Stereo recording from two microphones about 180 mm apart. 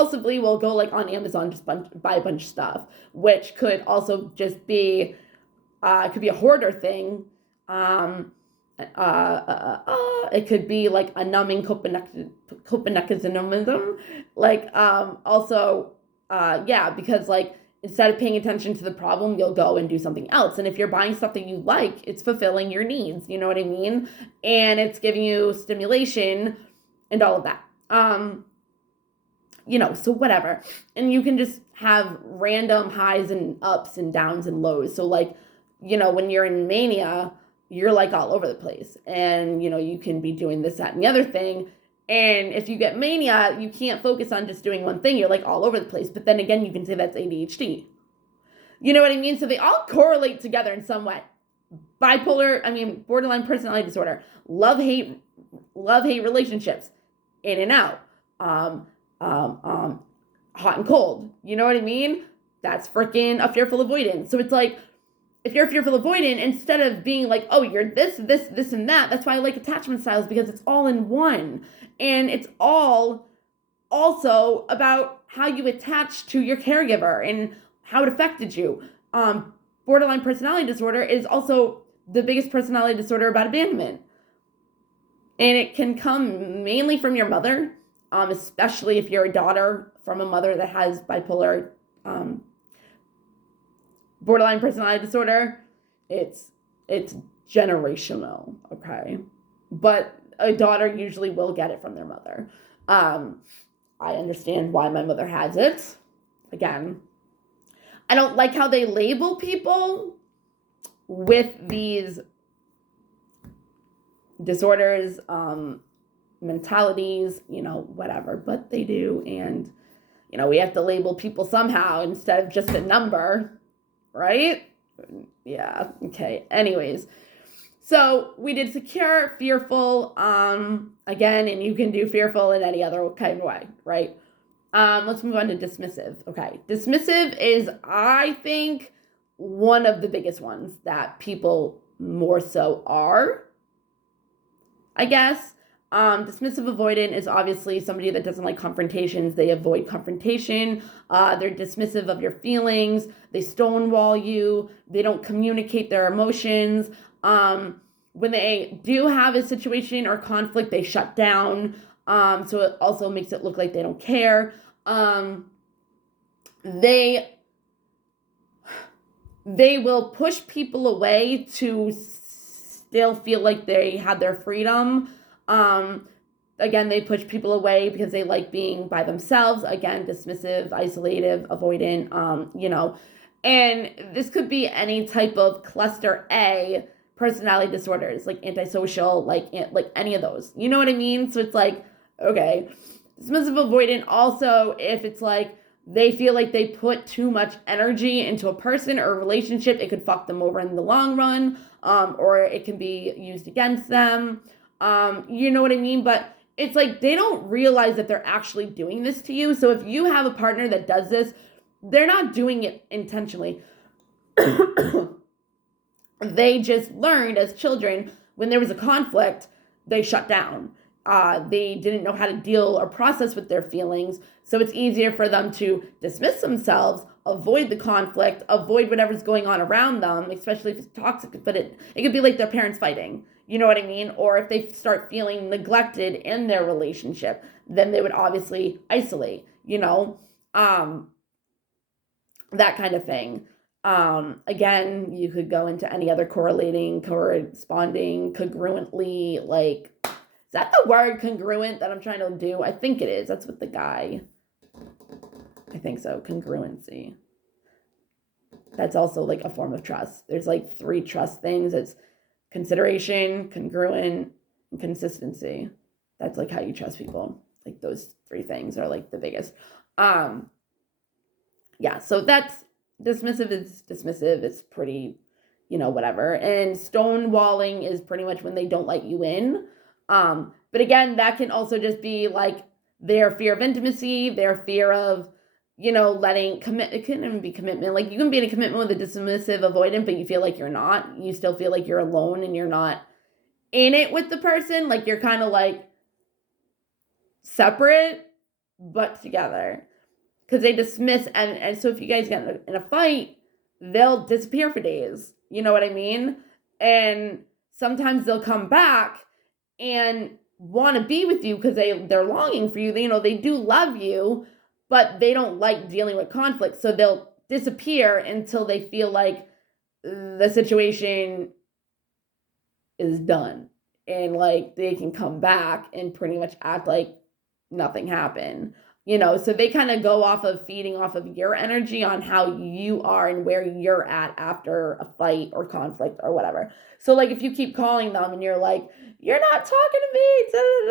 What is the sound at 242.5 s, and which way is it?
A woman's voice, 45° right (ahead or behind).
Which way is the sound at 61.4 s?
40° right (ahead or behind).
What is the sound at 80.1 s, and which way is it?
Speech, 45° right (ahead or behind).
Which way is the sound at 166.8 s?
45° right (ahead or behind).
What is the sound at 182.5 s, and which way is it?
Speech, 5° left (ahead or behind).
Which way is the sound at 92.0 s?
40° right (ahead or behind).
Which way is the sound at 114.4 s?
45° right (ahead or behind).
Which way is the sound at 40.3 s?
45° right (ahead or behind).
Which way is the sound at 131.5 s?
40° right (ahead or behind).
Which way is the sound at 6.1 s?
45° right (ahead or behind).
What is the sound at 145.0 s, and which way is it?
Speech, 40° right (ahead or behind).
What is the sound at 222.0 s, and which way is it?
Speech, 40° right (ahead or behind).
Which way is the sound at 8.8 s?
40° right (ahead or behind).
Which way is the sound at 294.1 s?
45° right (ahead or behind).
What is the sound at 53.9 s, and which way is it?
A woman's voice, 45° right (ahead or behind).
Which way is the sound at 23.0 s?
45° right (ahead or behind).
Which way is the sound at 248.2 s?
45° right (ahead or behind).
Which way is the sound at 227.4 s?
40° right (ahead or behind).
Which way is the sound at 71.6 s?
45° right (ahead or behind).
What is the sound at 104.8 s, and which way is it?
Speech, 40° right (ahead or behind).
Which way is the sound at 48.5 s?
45° right (ahead or behind).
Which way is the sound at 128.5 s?
45° right (ahead or behind).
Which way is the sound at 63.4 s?
45° right (ahead or behind).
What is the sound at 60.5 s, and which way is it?
A woman's voice, 45° right (ahead or behind).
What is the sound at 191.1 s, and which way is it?
Speech, 40° right (ahead or behind).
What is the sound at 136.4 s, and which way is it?
Speech, 40° right (ahead or behind).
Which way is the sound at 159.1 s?
45° right (ahead or behind).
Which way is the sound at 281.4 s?
45° right (ahead or behind).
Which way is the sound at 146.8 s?
40° right (ahead or behind).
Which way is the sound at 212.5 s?
40° right (ahead or behind).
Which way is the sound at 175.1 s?
45° right (ahead or behind).